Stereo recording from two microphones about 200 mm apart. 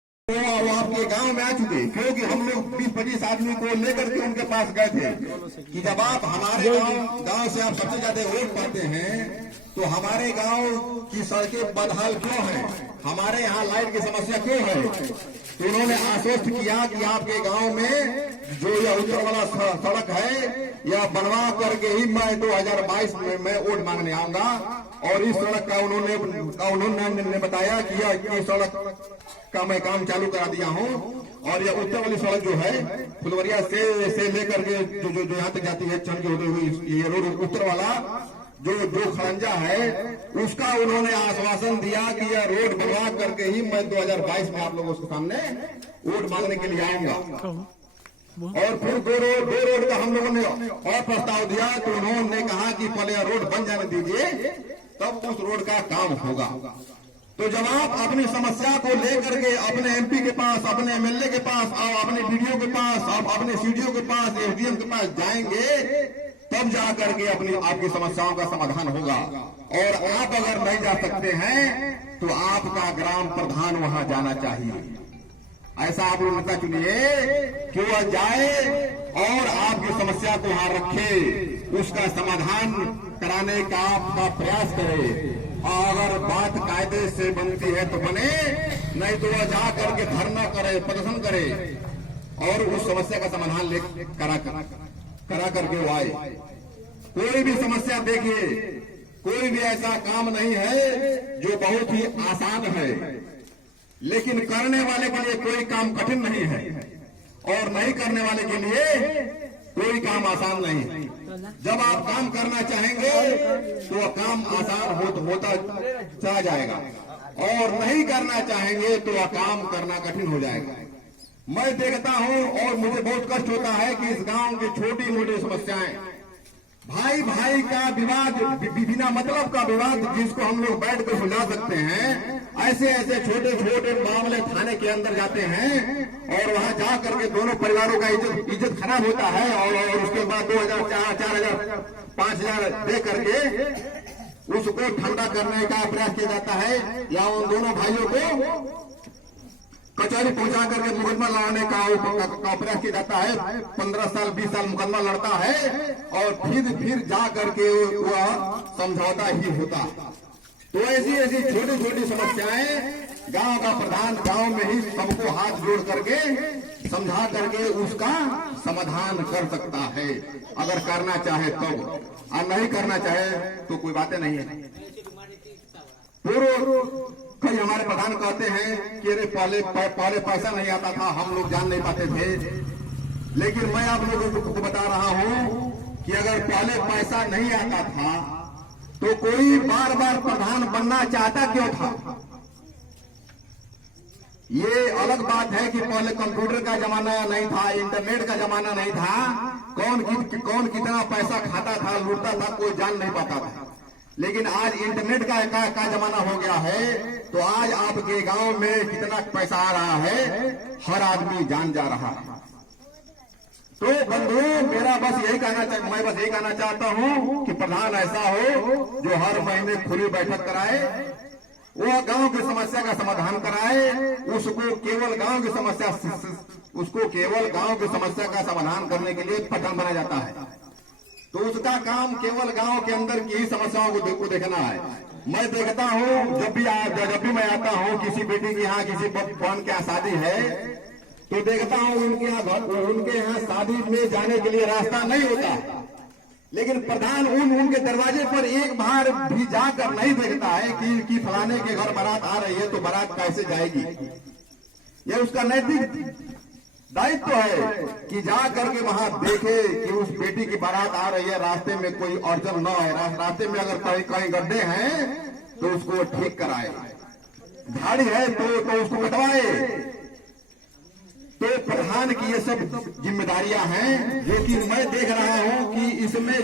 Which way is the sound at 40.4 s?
15° left (ahead or behind).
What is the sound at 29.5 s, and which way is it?
A man's voice, 10° left (ahead or behind).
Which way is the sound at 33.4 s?
15° left (ahead or behind).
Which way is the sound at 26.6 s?
15° left (ahead or behind).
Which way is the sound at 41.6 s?
50° left (ahead or behind).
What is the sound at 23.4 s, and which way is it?
A man's voice, 15° left (ahead or behind).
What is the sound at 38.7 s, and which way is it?
A man's voice, 15° left (ahead or behind).